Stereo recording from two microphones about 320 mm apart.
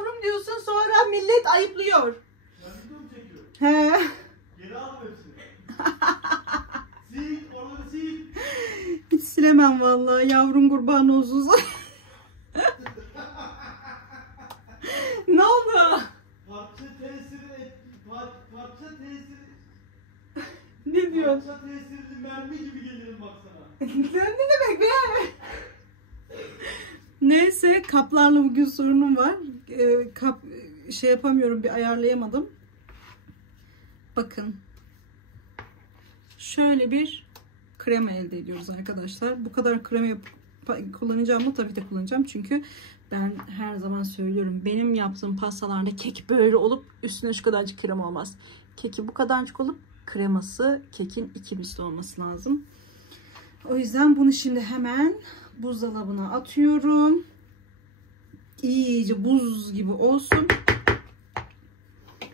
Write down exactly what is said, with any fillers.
diyorsun, sonra millet ayıplıyor. He. Geri al hepsini. Sil, oraları sil. Hiç silemem vallahi, yavrum kurban olsun. Ne oldu? Parça tesiri, parça tesiri. Ne diyorsun? Parça tesirli mermi gibi gelirim baksana. Ne demek be? Neyse, kaplarla bugün sorunum var. Ee, kap şey yapamıyorum, bir ayarlayamadım. Bakın. Şöyle bir krema elde ediyoruz arkadaşlar. Bu kadar krema kullanacağım mı? Tabii de kullanacağım. Çünkü ben her zaman söylüyorum. Benim yaptığım pastalarda kek böyle olup üstüne şu kadarcık krema olmaz. Keki bu kadarcık olup kreması kekin iki misli olması lazım. O yüzden bunu şimdi hemen buzdolabına atıyorum. İyice buz gibi olsun.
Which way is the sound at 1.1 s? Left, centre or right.
Centre.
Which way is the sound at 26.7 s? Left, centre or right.
Right.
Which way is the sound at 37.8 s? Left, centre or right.
Right.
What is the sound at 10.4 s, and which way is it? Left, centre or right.
Speech, right.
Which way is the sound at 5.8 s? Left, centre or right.
Right.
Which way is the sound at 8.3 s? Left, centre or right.
Right.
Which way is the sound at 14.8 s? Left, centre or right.
Right.